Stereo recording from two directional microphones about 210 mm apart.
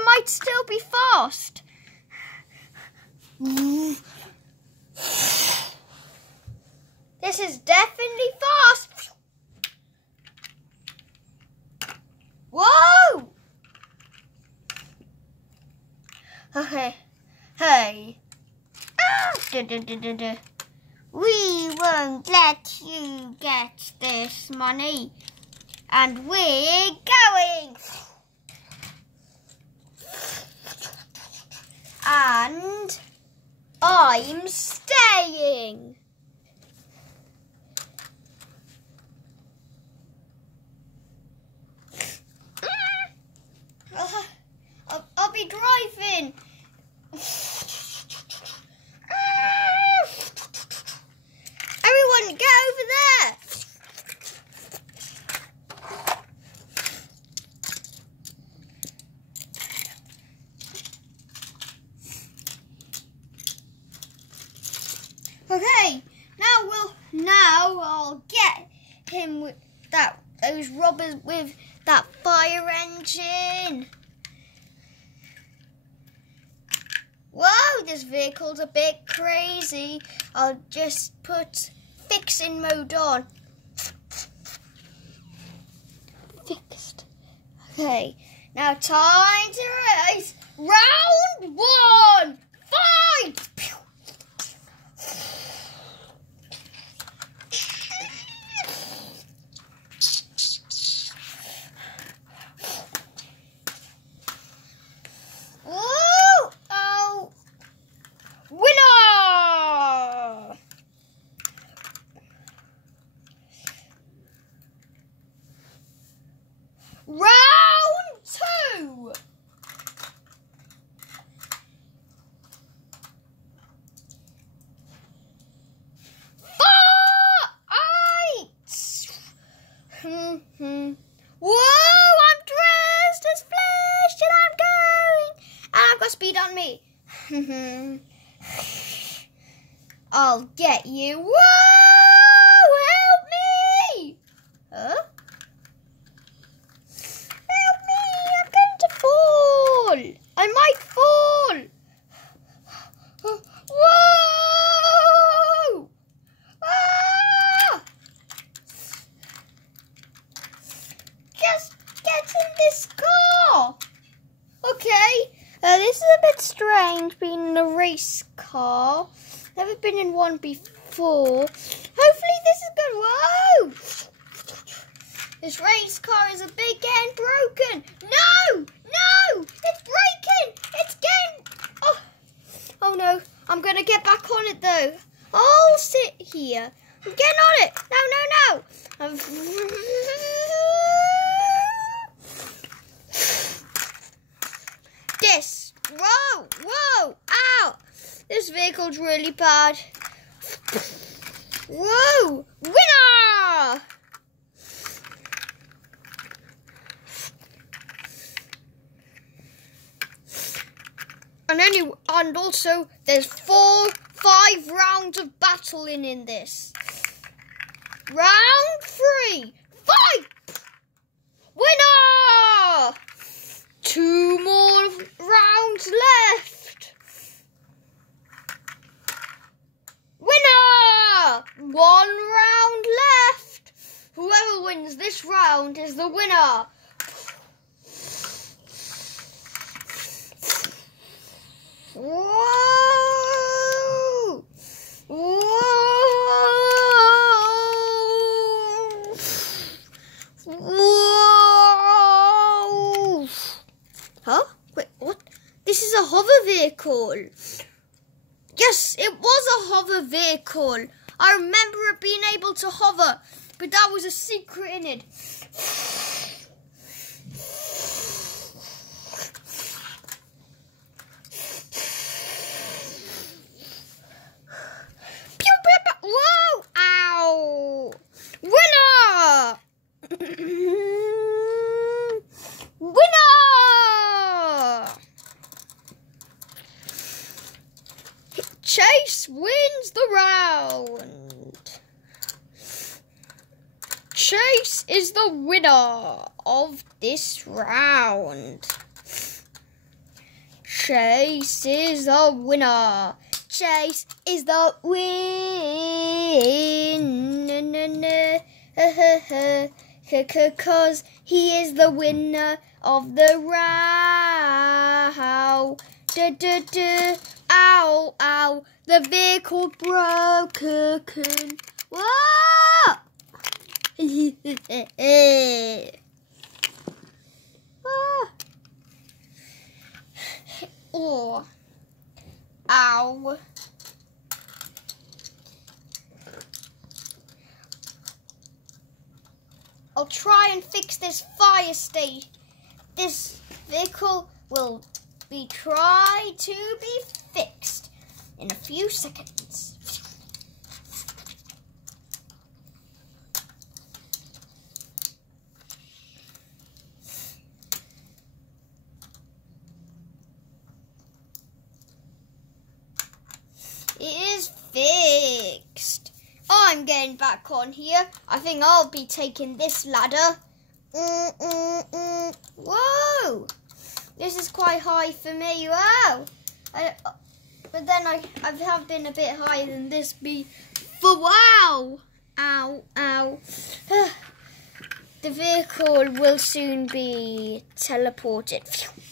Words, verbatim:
Might still be fast. This is definitely fast. Whoa! Okay. Hey. Ah! Duh, duh, duh, duh, duh. We won't let you get this money. And we're going. And I'm staying. uh, I'll, I'll be driving. Everyone, get over there. Okay, now we'll now I'll get him with that those robbers with that fire engine. Whoa, this vehicle's a bit crazy. I'll just put fixing mode on. Fixed. Okay, now time to race. Round one, fight! Round two. Fight! Whoa! I'm dressed as Flash and I'm going. And I've got speed on me. I'll get you. Whoa! Help me! Huh? I might fall. Whoa! Ah! Just get in this car. Okay. Uh, this is a bit strange being in a race car. Never been in one before. Hopefully this is good. Whoa! This race car is a bit getting broken. No! No! It's breaking! It's getting... Oh, oh no. I'm going to get back on it though. I'll sit here. I'm getting on it. No, no, no. I'm... This. Whoa, whoa, ow. This vehicle's really bad. Whoa. Winner! And anyway, and also there's four, five rounds of battling in this. Round three, fight! Winner! Two more rounds left. Winner! One round left. Whoever wins this round is the winner. Whoa! Whoa! Whoa! Huh? Wait, what? This is a hover vehicle. Yes, it was a hover vehicle. I remember it being able to hover, but that was a secret in it. Whoa! Ow! Winner! Winner! Chase wins the round. Chase is the winner of this round. Chase is the winner. Chase is the winner. Cause he is the winner of the round. Da, da, da. Ow, ow, the vehicle broken. Whoa! Oh, ow. I'll try and fix this fire station. This vehicle will be tried to be fixed in a few seconds. It is fixed. I'm getting back on here. I think I'll be taking this ladder. Mm, mm, mm. Whoa! This is quite high for me. Wow! I, but then I, I have been a bit higher than this before. Wow! Ow, ow. The vehicle will soon be teleported.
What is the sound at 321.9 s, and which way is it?
Crunch, 25° left (ahead or behind).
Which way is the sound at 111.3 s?
20° left (ahead or behind).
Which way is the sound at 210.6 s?
5° left (ahead or behind).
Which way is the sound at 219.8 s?
45° left (ahead or behind).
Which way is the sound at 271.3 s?
40° left (ahead or behind).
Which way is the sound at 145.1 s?
20° left (ahead or behind).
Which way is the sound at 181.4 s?
20° left (ahead or behind).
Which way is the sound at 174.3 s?
40° left (ahead or behind).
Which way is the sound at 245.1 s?
50° left (ahead or behind).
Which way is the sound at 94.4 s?
35° left (ahead or behind).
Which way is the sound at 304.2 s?
45° left (ahead or behind).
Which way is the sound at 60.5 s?
35° left (ahead or behind).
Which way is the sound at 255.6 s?
55° left (ahead or behind).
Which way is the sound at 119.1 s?
15° left (ahead or behind).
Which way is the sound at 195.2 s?
50° left (ahead or behind).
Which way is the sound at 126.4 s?
40° left (ahead or behind).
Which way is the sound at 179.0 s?
50° left (ahead or behind).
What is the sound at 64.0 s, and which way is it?
Coin, 30° left (ahead or behind).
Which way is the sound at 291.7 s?
55° left (ahead or behind).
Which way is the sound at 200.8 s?
55° left (ahead or behind).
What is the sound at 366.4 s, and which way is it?
A child's voice, 55° left (ahead or behind).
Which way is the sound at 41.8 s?
35° left (ahead or behind).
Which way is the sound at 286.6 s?
50° left (ahead or behind).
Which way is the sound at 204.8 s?
5° left (ahead or behind).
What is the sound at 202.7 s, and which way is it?
Babbling, 50° left (ahead or behind).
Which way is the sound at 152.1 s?
45° left (ahead or behind).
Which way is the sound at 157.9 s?
20° left (ahead or behind).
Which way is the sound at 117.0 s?
35° left (ahead or behind).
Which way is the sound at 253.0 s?
55° left (ahead or behind).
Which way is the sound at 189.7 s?
50° left (ahead or behind).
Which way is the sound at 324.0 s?
25° left (ahead or behind).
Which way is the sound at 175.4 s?
50° left (ahead or behind).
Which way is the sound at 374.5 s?
50° left (ahead or behind).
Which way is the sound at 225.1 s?
50° left (ahead or behind).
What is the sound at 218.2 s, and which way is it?
A child's voice, 50° left (ahead or behind).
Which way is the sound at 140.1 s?
45° left (ahead or behind).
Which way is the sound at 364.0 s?
55° left (ahead or behind).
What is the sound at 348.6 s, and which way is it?
Speech, 55° left (ahead or behind).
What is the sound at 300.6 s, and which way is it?
Speech, 55° left (ahead or behind).